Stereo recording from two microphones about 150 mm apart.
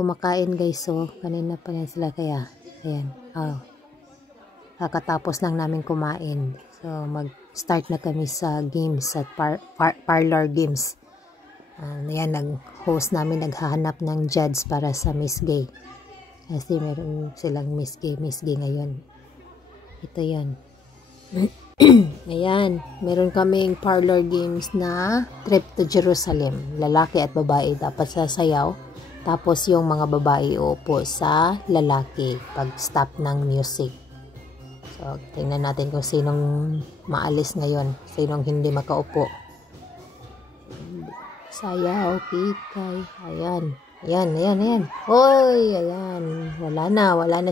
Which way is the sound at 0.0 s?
25° left (ahead or behind).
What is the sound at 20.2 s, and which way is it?
Speech, 30° left (ahead or behind).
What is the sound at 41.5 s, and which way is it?
A woman's voice, 25° left (ahead or behind).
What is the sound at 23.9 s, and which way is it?
A woman's voice, 30° left (ahead or behind).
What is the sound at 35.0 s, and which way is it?
A woman's voice, 25° left (ahead or behind).